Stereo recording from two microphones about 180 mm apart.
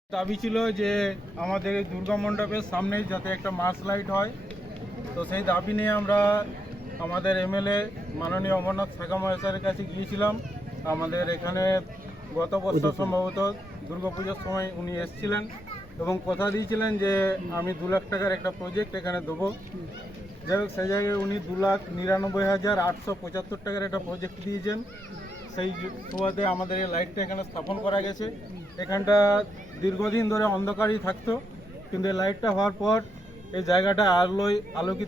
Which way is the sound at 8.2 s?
15° left (ahead or behind).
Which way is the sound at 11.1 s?
15° left (ahead or behind).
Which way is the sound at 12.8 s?
15° left (ahead or behind).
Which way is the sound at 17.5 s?
15° left (ahead or behind).